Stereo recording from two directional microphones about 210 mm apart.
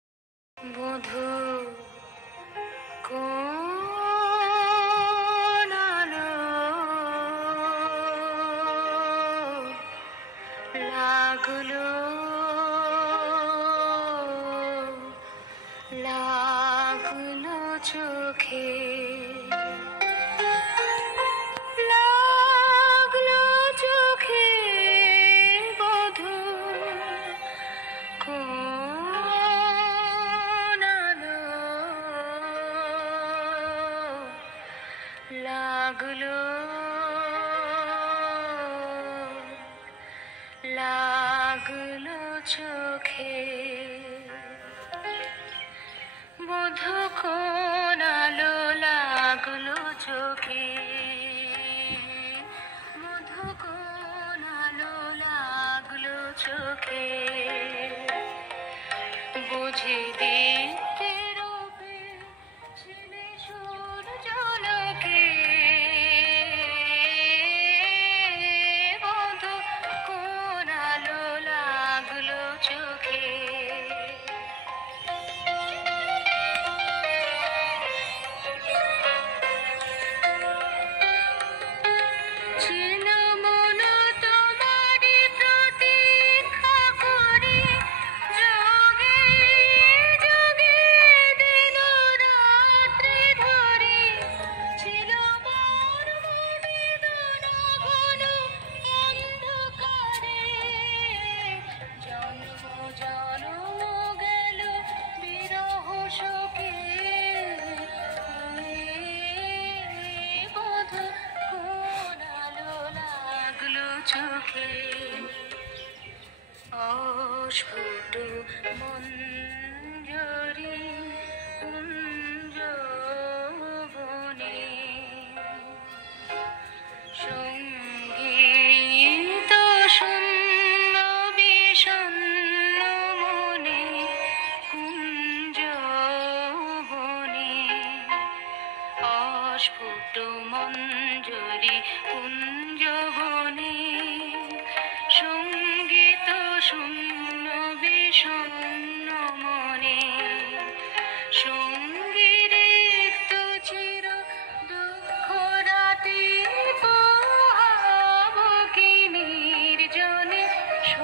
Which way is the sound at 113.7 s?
50° right (ahead or behind).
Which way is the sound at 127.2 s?
35° right (ahead or behind).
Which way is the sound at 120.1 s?
40° right (ahead or behind).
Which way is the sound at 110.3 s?
20° right (ahead or behind).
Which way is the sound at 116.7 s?
35° right (ahead or behind).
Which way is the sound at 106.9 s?
25° right (ahead or behind).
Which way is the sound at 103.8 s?
25° right (ahead or behind).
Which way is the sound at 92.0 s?
50° right (ahead or behind).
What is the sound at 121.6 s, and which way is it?
Carnatic music, 45° right (ahead or behind).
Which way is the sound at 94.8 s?
30° right (ahead or behind).